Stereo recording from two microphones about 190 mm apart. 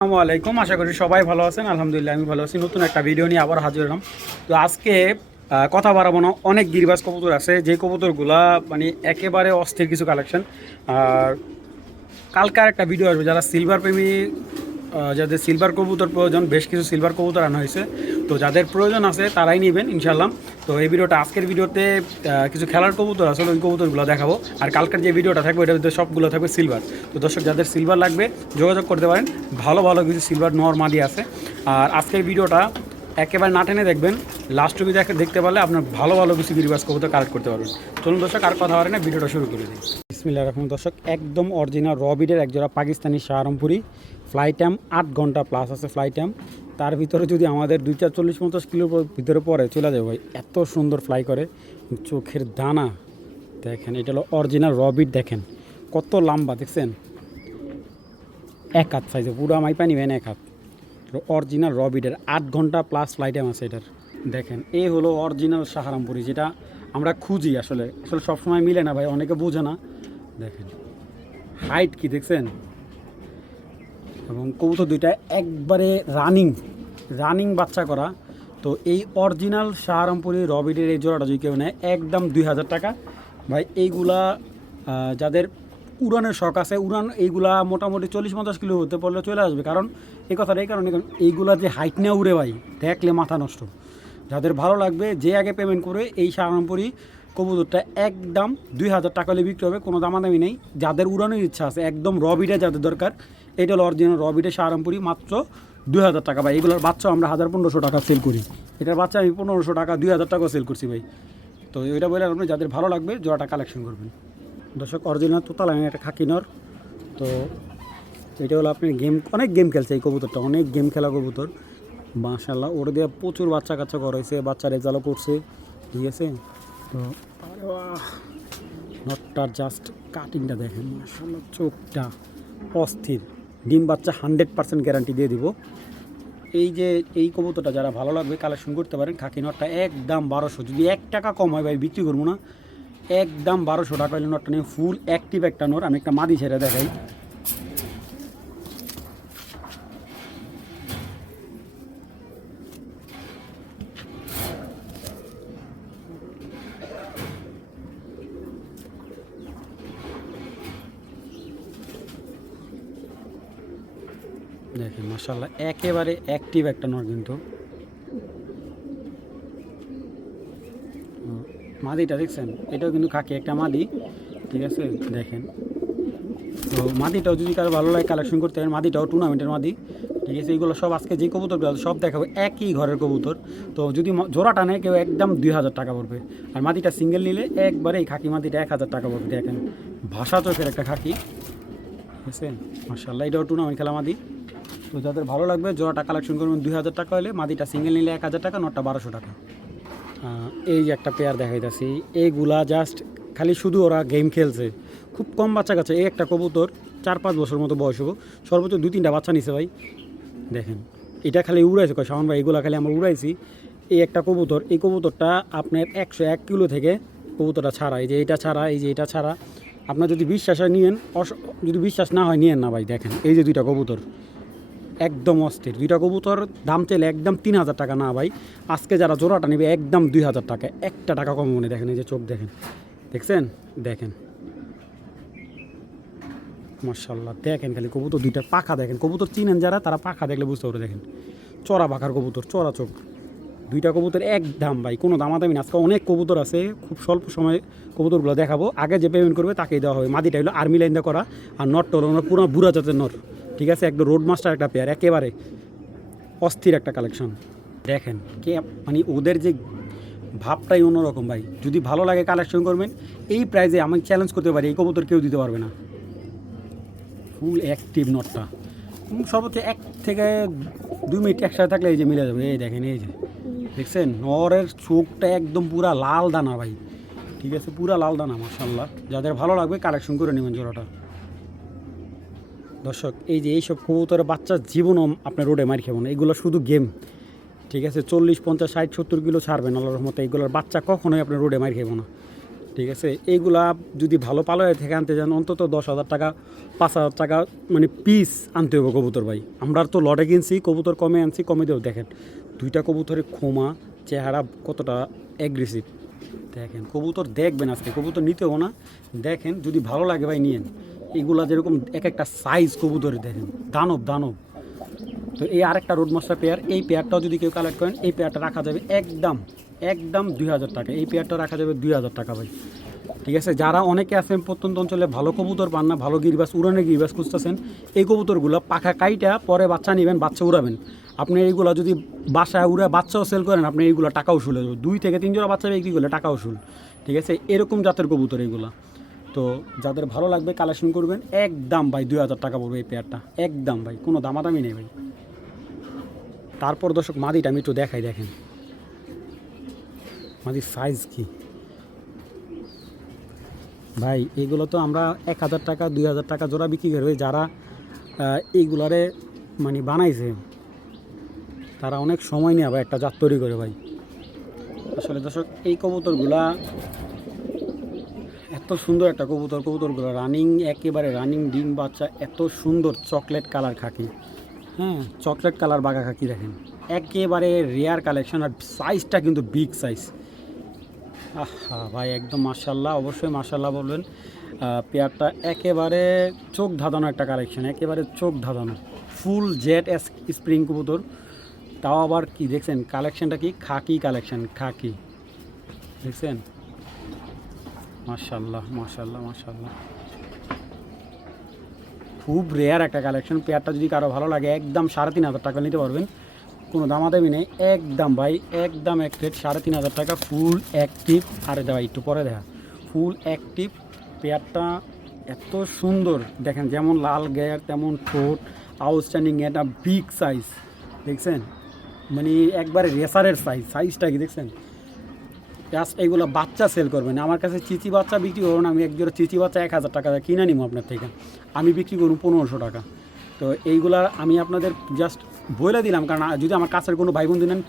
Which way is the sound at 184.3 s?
5° right (ahead or behind).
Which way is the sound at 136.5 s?
5° left (ahead or behind).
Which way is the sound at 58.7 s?
5° left (ahead or behind).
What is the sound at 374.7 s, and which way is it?
Speech, 25° right (ahead or behind).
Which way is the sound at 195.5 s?
5° left (ahead or behind).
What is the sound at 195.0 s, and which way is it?
Speech, 25° left (ahead or behind).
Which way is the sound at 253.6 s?
Centre (ahead or behind).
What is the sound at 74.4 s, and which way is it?
Speech, centre (ahead or behind).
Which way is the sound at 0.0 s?
Centre (ahead or behind).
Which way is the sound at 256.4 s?
Centre (ahead or behind).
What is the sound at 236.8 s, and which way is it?
Speech, centre (ahead or behind).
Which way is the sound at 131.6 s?
5° left (ahead or behind).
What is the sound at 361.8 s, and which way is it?
Speech, 5° left (ahead or behind).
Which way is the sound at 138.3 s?
Centre (ahead or behind).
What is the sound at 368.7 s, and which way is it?
Speech, 10° right (ahead or behind).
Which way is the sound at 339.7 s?
20° left (ahead or behind).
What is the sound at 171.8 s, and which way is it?
Speech, centre (ahead or behind).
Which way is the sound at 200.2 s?
Centre (ahead or behind).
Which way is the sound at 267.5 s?
5° right (ahead or behind).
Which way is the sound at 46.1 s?
Centre (ahead or behind).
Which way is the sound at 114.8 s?
10° left (ahead or behind).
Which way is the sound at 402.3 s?
Centre (ahead or behind).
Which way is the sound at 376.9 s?
5° left (ahead or behind).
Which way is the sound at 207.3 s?
Centre (ahead or behind).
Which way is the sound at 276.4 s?
Centre (ahead or behind).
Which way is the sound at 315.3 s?
10° right (ahead or behind).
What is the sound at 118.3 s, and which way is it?
Speech, 15° left (ahead or behind).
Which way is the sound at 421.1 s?
10° left (ahead or behind).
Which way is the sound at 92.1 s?
Centre (ahead or behind).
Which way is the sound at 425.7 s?
Centre (ahead or behind).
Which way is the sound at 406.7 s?
15° right (ahead or behind).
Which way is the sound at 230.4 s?
Centre (ahead or behind).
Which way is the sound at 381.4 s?
Centre (ahead or behind).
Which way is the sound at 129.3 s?
20° left (ahead or behind).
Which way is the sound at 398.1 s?
5° right (ahead or behind).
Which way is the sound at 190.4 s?
Centre (ahead or behind).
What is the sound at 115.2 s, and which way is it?
Speech, 15° left (ahead or behind).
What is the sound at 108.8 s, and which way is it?
Speech, 15° left (ahead or behind).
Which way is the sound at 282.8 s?
Centre (ahead or behind).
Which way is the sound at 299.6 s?
Centre (ahead or behind).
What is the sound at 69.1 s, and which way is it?
A man's voice, 5° right (ahead or behind).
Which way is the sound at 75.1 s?
20° left (ahead or behind).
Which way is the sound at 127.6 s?
20° left (ahead or behind).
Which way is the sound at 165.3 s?
5° left (ahead or behind).